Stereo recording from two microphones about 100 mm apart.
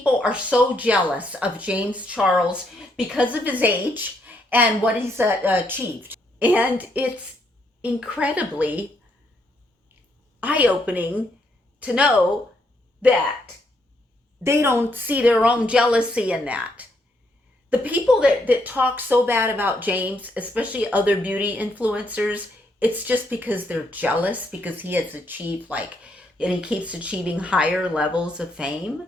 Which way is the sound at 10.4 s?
15° right (ahead or behind).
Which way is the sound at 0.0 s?
10° right (ahead or behind).